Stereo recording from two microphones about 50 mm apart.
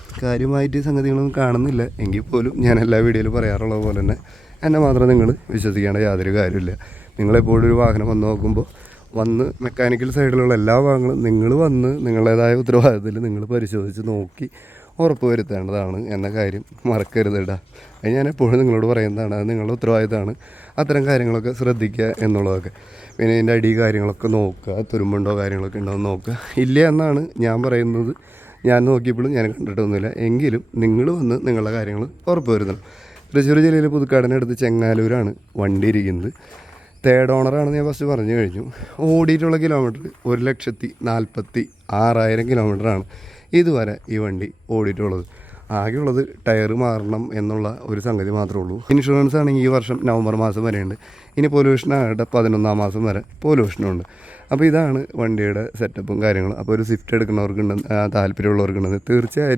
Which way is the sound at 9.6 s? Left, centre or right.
Centre.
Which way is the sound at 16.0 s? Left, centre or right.
Centre.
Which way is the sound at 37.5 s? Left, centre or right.
Right.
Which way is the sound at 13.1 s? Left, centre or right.
Right.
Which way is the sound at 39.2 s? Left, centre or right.
Centre.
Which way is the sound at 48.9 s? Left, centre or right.
Centre.